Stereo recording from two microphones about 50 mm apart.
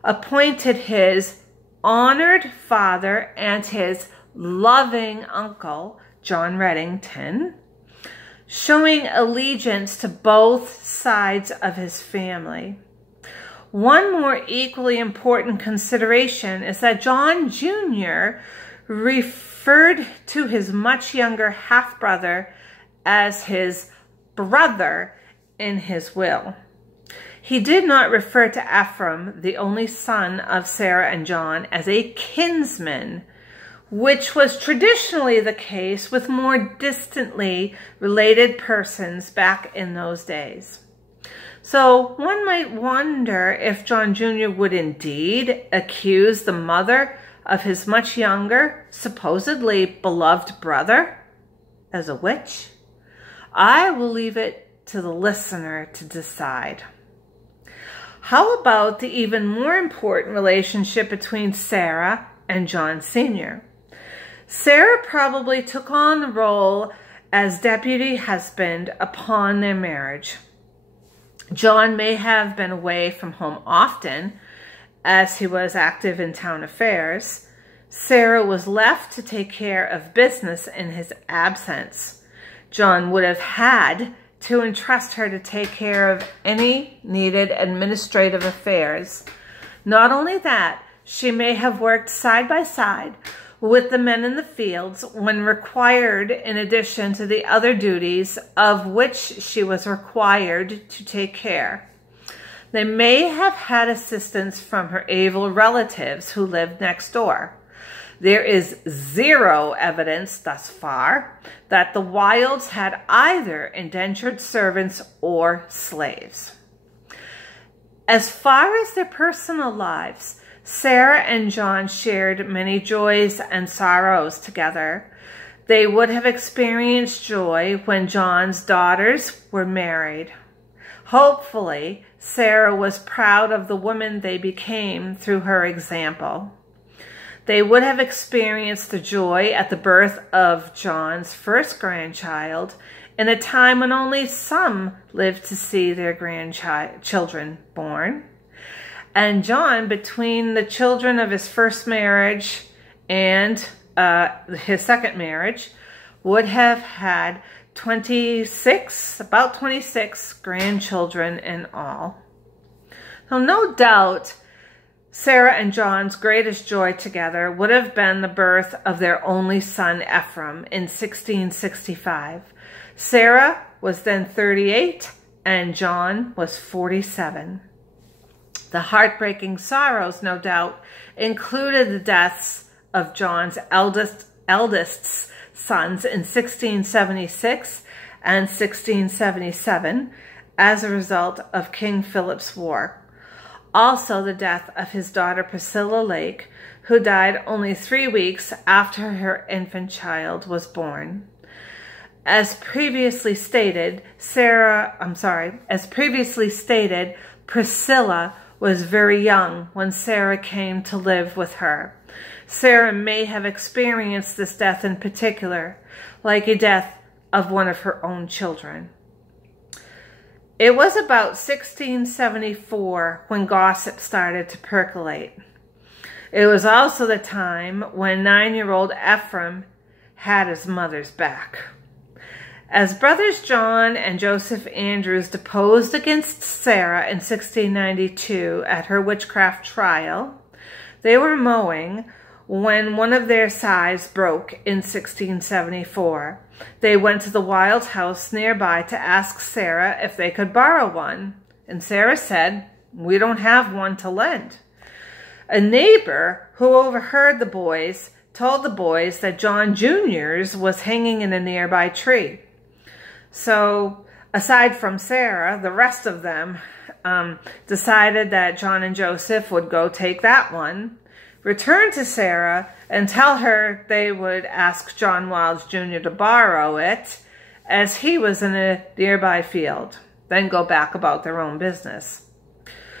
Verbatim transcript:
appointed his honored father and his loving uncle, John Redington, showing allegiance to both sides of his family. One more equally important consideration is that John Junior referred to his much younger half-brother as his brother in his will. He did not refer to Ephraim, the only son of Sarah and John, as a kinsman, which was traditionally the case with more distantly related persons back in those days. So one might wonder if John Junior would indeed accuse the mother of his much younger, supposedly beloved brother as a witch. I will leave it to the listener to decide. How about the even more important relationship between Sarah and John Senior? Sarah probably took on the role as deputy husband upon their marriage. John may have been away from home often, as he was active in town affairs. Sarah was left to take care of business in his absence. John would have had to entrust her to take care of any needed administrative affairs. Not only that, she may have worked side by side with the men in the fields when required, in addition to the other duties of which she was required to take care. They may have had assistance from her able relatives who lived next door. There is zero evidence thus far that the Wilds had either indentured servants or slaves. As far as their personal lives, Sarah and John shared many joys and sorrows together. They would have experienced joy when John's daughters were married. Hopefully, Sarah was proud of the woman they became through her example. They would have experienced the joy at the birth of John's first grandchild in a time when only some lived to see their grandchildren born. And John, between the children of his first marriage and uh, his second marriage, would have had twenty-six, about twenty-six grandchildren in all. So no doubt, Sarah and John's greatest joy together would have been the birth of their only son, Ephraim, in sixteen sixty-five. Sarah was then thirty-eight and John was forty-seven. The heartbreaking sorrows, no doubt, included the deaths of John's eldest, eldest sons in sixteen seventy-six and sixteen seventy-seven as a result of King Philip's War. Also the death of his daughter Priscilla Lake, who died only three weeks after her infant child was born. As previously stated, Sarah, I'm sorry, as previously stated, Priscilla was very young when Sarah came to live with her. Sarah may have experienced this death in particular, like a death of one of her own children. It was about sixteen seventy-four when gossip started to percolate. It was also the time when nine-year-old Ephraim had his mother's back. As brothers John and Joseph Andrews deposed against Sarah in sixteen ninety-two at her witchcraft trial, they were mowing when one of their scythes broke in sixteen seventy-four. They went to the Wilds house nearby to ask Sarah if they could borrow one, and Sarah said, "We don't have one to lend." A neighbor who overheard the boys told the boys that John Junior's was hanging in a nearby tree. So, aside from Sarah, the rest of them um, decided that John and Joseph would go take that one, return to Sarah, and tell her they would ask John Wilds Junior to borrow it, as he was in a nearby field, then go back about their own business.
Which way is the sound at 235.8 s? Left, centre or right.
Left.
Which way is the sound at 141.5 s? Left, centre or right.
Left.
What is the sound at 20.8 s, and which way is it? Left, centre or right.
A woman's voice, left.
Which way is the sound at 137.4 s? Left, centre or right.
Left.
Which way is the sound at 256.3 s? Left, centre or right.
Left.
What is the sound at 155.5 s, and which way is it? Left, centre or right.
Speech, left.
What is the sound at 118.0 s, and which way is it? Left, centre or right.
A woman's voice, left.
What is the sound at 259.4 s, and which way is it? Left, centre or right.
A woman's voice, left.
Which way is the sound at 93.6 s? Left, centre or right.
Left.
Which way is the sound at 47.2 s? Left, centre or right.
Left.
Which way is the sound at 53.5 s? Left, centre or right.
Left.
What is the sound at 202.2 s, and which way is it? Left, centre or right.
A woman's voice, left.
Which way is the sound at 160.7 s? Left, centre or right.
Left.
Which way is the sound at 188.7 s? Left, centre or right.
Left.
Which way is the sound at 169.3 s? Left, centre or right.
Left.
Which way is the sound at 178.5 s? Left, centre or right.
Left.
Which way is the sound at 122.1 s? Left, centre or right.
Left.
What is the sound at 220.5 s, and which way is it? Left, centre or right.
A woman's voice, left.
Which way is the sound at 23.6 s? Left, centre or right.
Left.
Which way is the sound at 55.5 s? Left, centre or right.
Left.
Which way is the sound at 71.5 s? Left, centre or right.
Left.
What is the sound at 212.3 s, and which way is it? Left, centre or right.
A woman's voice, left.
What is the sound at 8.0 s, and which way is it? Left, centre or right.
A woman's voice, left.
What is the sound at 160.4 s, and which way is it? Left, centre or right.
A woman's voice, left.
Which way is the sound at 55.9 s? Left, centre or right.
Left.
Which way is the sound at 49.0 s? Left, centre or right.
Centre.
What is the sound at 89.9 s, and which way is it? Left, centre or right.
A woman's voice, left.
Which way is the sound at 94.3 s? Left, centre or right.
Left.